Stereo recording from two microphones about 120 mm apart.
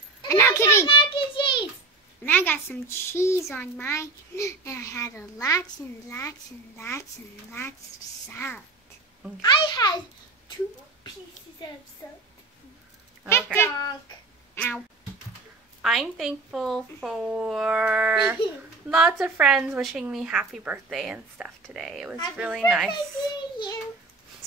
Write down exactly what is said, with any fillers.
And now, Kitty. Mac and cheese. And I got some cheese on mine. And I had a lots and lots and lots and lots of salt. Okay. I had two pieces of salt. Okay. Ow. I'm thankful for lots of friends wishing me happy birthday and stuff today. It was happy really nice. To you.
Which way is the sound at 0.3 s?
25° left (ahead or behind).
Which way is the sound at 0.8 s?
45° left (ahead or behind).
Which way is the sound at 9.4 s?
40° left (ahead or behind).